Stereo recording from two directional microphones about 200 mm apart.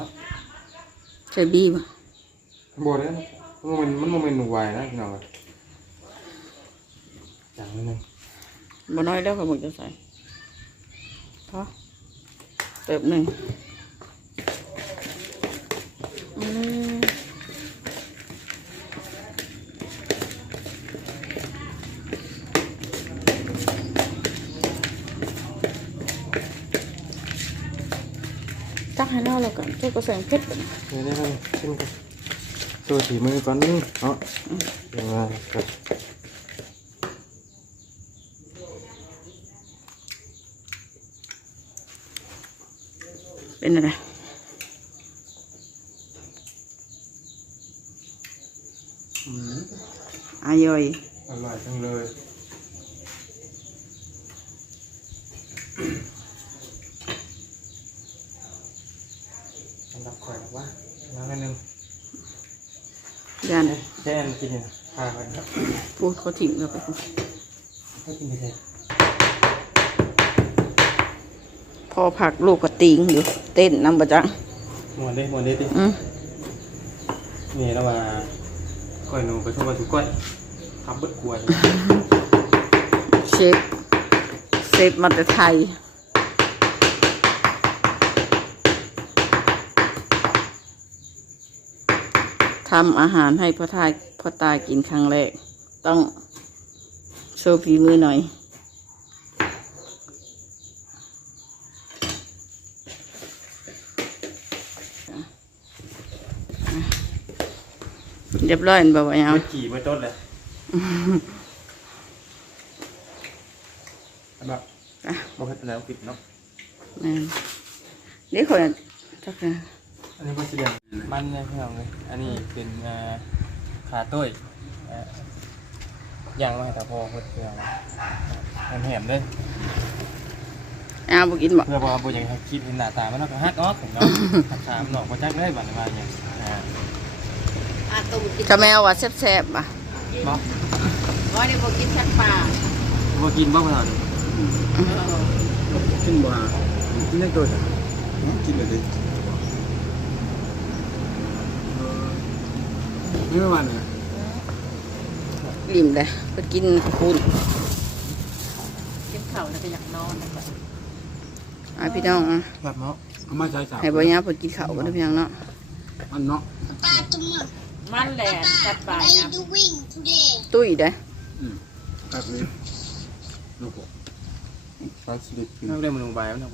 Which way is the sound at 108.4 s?
Centre (ahead or behind).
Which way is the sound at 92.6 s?
25° right (ahead or behind).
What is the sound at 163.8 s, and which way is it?
Speech, 15° right (ahead or behind).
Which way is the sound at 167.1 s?
20° left (ahead or behind).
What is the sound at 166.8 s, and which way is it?
Child singing, 40° left (ahead or behind).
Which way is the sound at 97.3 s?
30° right (ahead or behind).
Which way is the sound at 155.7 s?
20° right (ahead or behind).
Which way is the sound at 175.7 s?
20° right (ahead or behind).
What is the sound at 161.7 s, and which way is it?
Speech, 15° right (ahead or behind).